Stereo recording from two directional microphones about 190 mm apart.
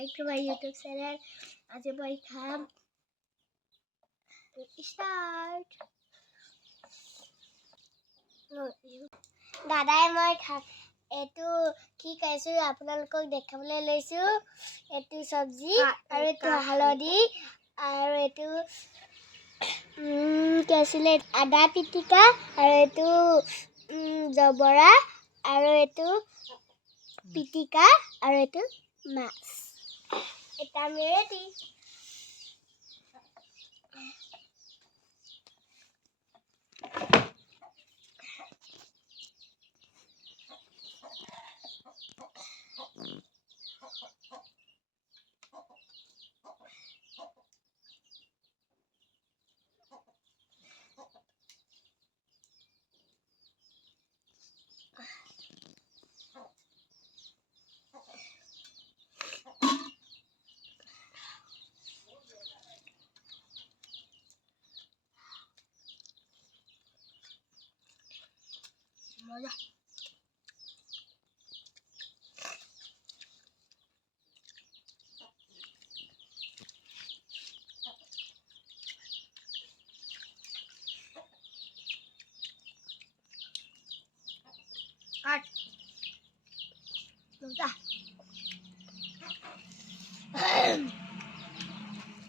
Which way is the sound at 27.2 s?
40° left (ahead or behind).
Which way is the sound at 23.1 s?
40° left (ahead or behind).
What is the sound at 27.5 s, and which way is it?
A child's voice, 45° left (ahead or behind).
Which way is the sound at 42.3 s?
5° right (ahead or behind).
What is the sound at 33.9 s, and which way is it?
Chicken, 10° left (ahead or behind).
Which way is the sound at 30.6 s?
15° left (ahead or behind).